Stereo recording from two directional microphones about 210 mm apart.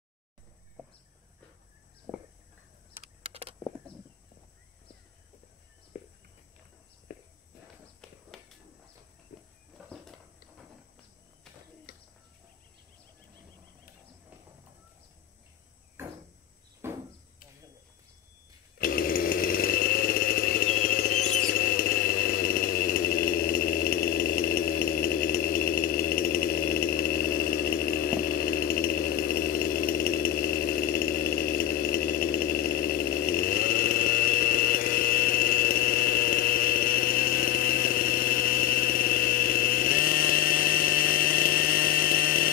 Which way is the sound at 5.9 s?
30° left (ahead or behind).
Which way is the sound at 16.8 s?
10° right (ahead or behind).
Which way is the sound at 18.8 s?
45° left (ahead or behind).